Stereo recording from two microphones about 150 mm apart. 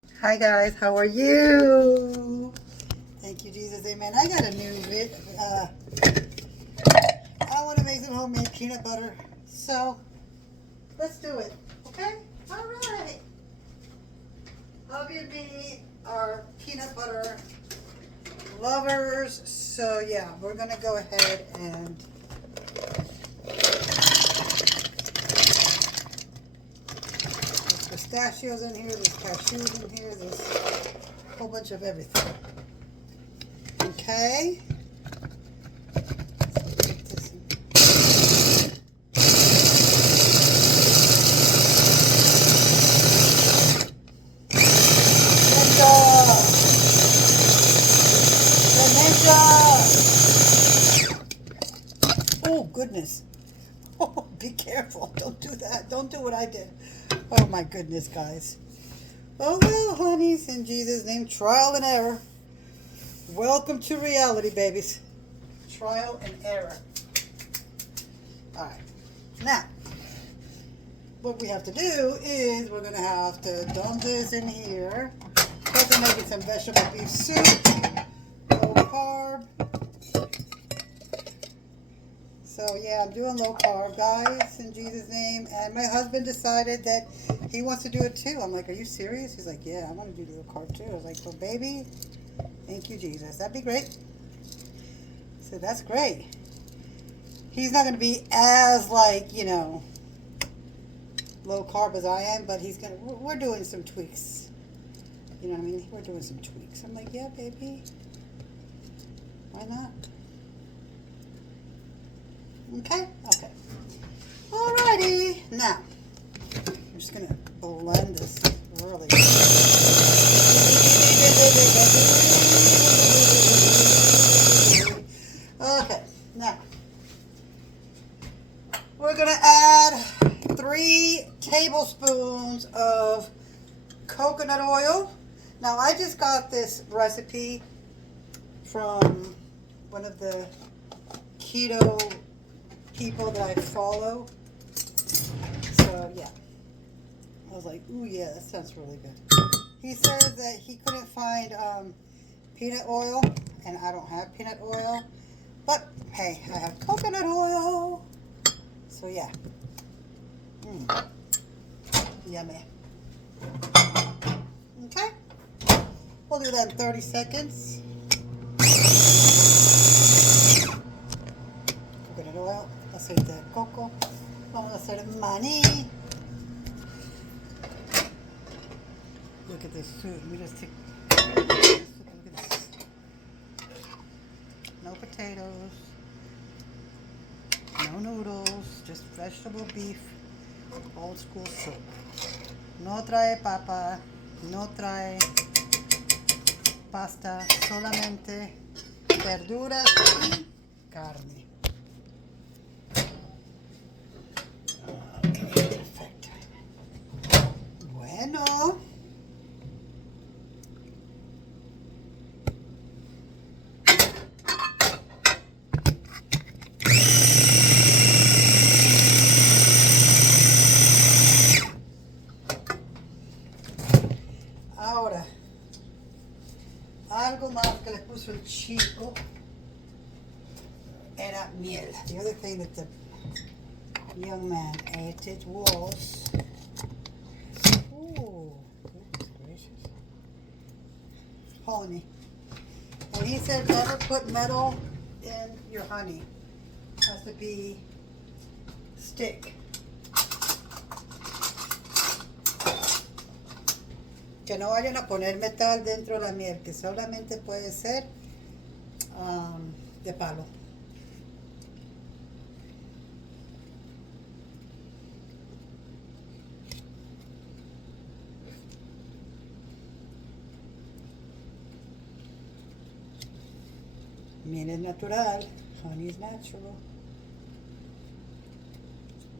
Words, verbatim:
Hi guys, how are you? Thank you, Jesus, amen. I got a news bit. Uh, I want to make some homemade peanut butter, so let's do it, okay? All right. Hubby and me are peanut butter lovers, so yeah, we're going to go ahead and there's pistachios in here, there's cashews in here, there's a whole bunch of everything. Okay. Oh goodness. Oh, be careful. Don't do that. Don't do what I did. Oh my goodness, guys. Oh well, honeys, in Jesus' name, trial and error. Welcome to reality, babies. Trial and error. Alright. Now, what we have to do is we're going to have to dump this in here. Plus I'm making some vegetable beef soup. Low carb. So yeah, I'm doing low carb, guys, in Jesus' name. And my husband decided that he wants to do it too. I'm like, are you serious? He's like, yeah, I want to do low carb too. I was like, well, baby, thank you, Jesus. That'd be great. So that's great. He's not going to be as, like, you know, low carb as I am, but he's going to, we're doing some tweaks. You know what I mean? We're doing some tweaks. I'm like, yeah, baby. Why not? Okay? Okay. Alrighty. Now, I'm just going to blend this really. Okay. Now, we're going to add three tablespoons of coconut oil. Now, I just got this recipe from one of the keto people that I follow. So, yeah. I was like, ooh, yeah, that sounds really good. He says that he couldn't find um, peanut oil, and I don't have peanut oil. But, hey, I have coconut oil. So, yeah. Mm. Yummy. Okay. We'll do that in thirty seconds. Coconut oil, aceite de coco. Vamos a hacer maní. Look at this soup. Let me just take. Look at this. No potatoes. No noodles. Just vegetable beef. Old school soup. No trae papa. No trae pasta. Solamente verduras y carne. Okay, perfecto. Bueno. Ahora, algo más que le puso el chico era miel. The other thing that the young man ate it was, oh, goodness gracious, honey. And he said never put metal in your honey. It has to be stick. Que no vayan a poner metal dentro de la miel, que solamente puede ser um, de palo. Miel es natural, honey is natural.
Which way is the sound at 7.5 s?
60° left (ahead or behind).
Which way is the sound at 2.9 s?
60° left (ahead or behind).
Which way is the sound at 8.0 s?
55° left (ahead or behind).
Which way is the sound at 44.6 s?
25° right (ahead or behind).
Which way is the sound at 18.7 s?
10° left (ahead or behind).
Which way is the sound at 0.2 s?
25° left (ahead or behind).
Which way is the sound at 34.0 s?
60° left (ahead or behind).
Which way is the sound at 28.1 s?
50° left (ahead or behind).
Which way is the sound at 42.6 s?
35° right (ahead or behind).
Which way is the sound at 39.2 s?
35° right (ahead or behind).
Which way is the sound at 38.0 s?
35° right (ahead or behind).